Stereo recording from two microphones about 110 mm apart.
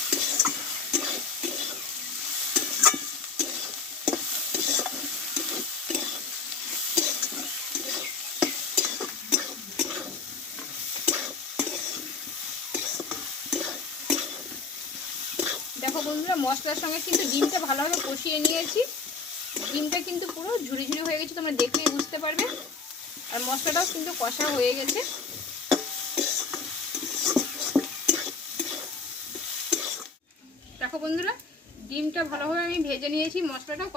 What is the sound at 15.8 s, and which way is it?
Snake, 40° left (ahead or behind).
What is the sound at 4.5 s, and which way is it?
Stir, 10° right (ahead or behind).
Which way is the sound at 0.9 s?
5° right (ahead or behind).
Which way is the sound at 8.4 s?
10° right (ahead or behind).